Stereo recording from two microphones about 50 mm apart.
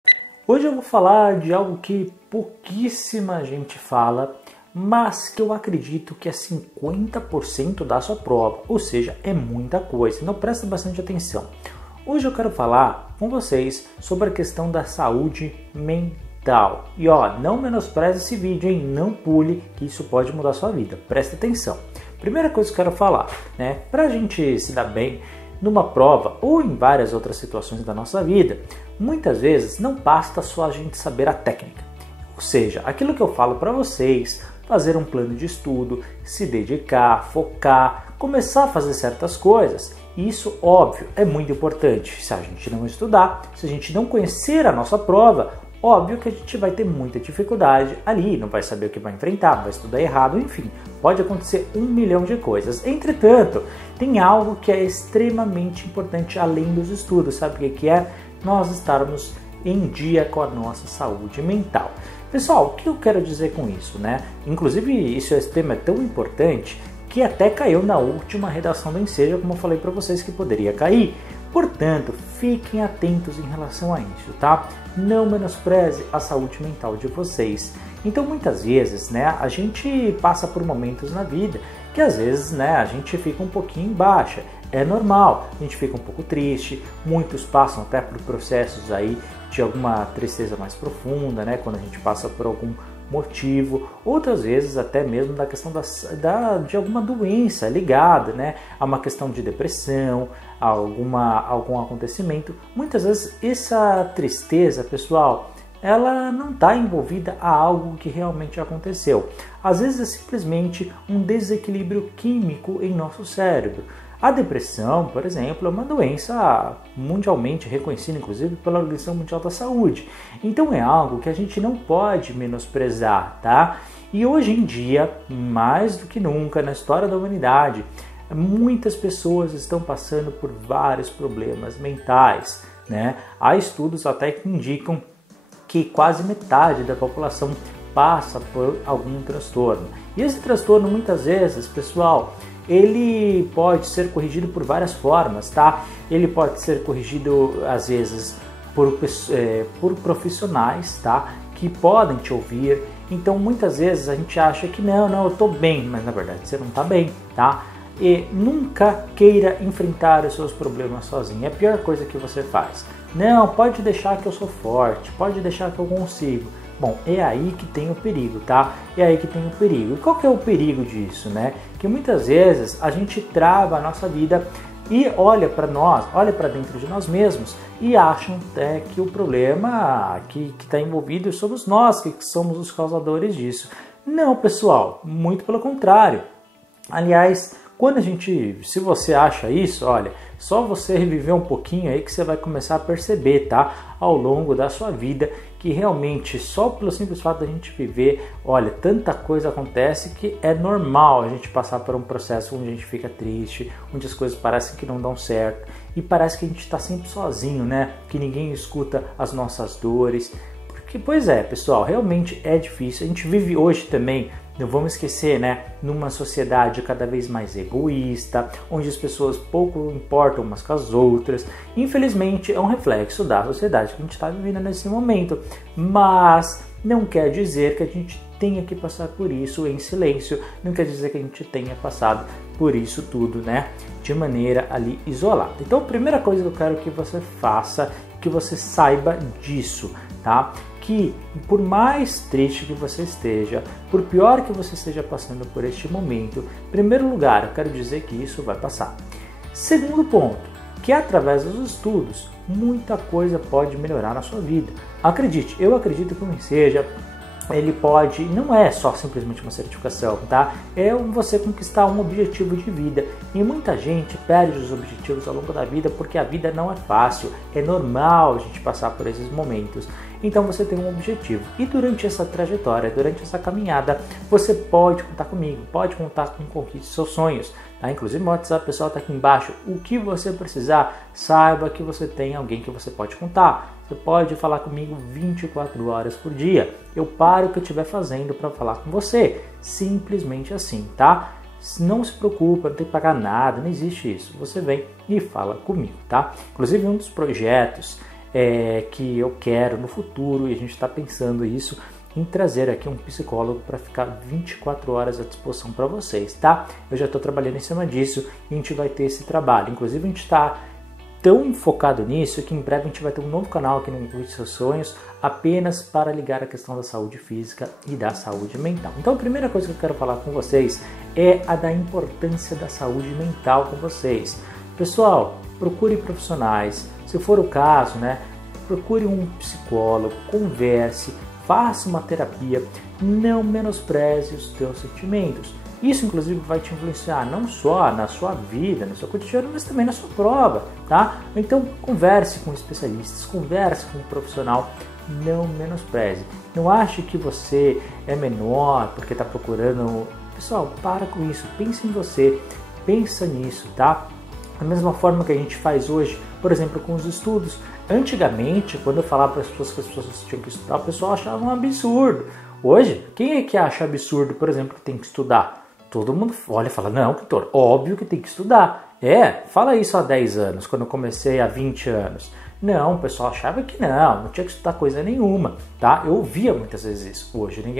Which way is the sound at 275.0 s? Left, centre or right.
Centre.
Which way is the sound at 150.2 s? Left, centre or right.
Centre.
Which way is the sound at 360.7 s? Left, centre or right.
Centre.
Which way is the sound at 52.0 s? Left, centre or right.
Centre.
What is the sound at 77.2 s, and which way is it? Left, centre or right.
Speech, right.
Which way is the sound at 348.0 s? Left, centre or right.
Centre.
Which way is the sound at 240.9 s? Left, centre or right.
Centre.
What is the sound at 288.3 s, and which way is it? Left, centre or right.
Speech, centre.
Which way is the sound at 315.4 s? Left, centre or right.
Centre.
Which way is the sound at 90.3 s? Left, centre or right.
Right.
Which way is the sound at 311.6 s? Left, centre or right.
Centre.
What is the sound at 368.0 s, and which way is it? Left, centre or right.
Speech, right.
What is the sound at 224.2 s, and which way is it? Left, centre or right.
Speech, centre.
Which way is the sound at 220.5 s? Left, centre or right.
Right.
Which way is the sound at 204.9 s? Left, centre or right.
Centre.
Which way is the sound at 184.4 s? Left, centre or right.
Centre.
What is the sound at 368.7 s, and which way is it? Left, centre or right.
Speech, centre.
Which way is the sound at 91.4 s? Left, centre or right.
Centre.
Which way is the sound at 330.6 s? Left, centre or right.
Centre.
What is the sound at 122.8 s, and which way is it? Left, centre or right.
Speech, right.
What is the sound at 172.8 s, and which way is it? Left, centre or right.
Speech, centre.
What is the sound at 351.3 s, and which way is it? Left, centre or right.
Speech, right.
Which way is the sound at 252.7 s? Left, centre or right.
Centre.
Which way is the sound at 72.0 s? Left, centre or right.
Centre.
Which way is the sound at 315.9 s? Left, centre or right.
Centre.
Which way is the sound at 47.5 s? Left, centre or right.
Centre.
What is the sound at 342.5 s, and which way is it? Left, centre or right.
Speech, right.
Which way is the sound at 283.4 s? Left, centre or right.
Centre.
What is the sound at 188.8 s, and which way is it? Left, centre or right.
Speech, centre.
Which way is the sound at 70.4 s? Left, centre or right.
Centre.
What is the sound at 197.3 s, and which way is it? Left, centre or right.
Speech, centre.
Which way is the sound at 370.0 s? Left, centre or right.
Centre.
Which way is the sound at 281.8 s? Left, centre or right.
Centre.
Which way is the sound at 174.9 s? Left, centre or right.
Centre.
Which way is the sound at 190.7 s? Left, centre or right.
Centre.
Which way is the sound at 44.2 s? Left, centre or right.
Centre.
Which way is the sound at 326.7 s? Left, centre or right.
Centre.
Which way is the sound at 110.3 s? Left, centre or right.
Centre.